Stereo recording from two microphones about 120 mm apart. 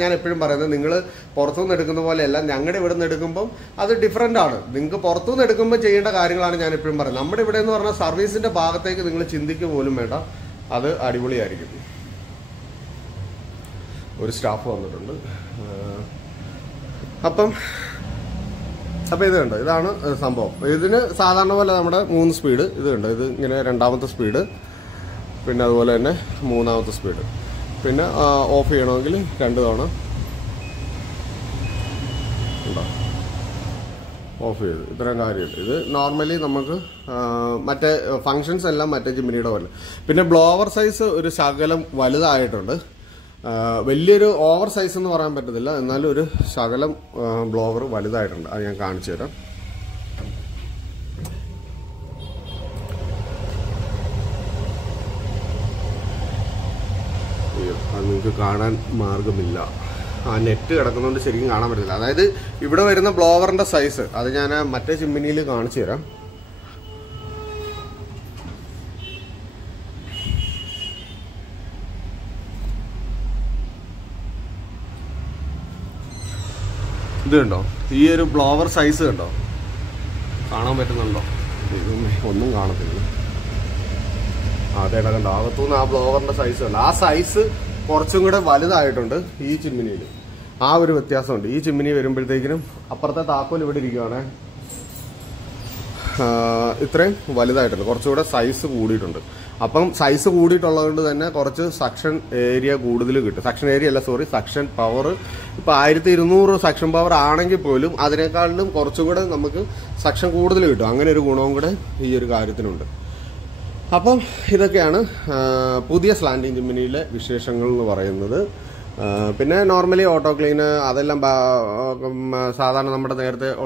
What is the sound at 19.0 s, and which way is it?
A man's voice, 25° left (ahead or behind).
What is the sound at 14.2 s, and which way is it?
A woman's voice, centre (ahead or behind).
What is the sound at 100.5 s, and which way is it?
A man's voice, 35° left (ahead or behind).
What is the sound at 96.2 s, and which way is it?
A man's voice, 20° left (ahead or behind).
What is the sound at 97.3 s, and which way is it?
A man's voice, 30° left (ahead or behind).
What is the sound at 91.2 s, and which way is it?
Speech, 20° left (ahead or behind).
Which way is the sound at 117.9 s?
30° right (ahead or behind).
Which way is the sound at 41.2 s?
65° left (ahead or behind).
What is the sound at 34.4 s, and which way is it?
A man's voice, 45° left (ahead or behind).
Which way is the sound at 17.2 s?
Centre (ahead or behind).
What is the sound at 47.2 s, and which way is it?
Speech, 30° left (ahead or behind).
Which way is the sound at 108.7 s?
40° right (ahead or behind).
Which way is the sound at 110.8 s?
70° right (ahead or behind).